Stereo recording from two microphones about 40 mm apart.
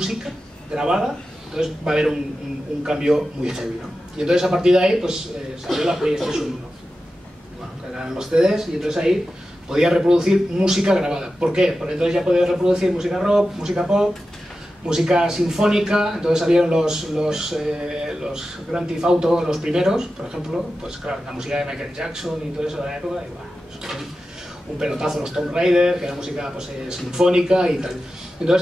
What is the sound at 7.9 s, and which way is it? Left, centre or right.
A man's voice, centre.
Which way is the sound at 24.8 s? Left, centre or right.
Centre.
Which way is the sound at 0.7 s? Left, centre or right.
Centre.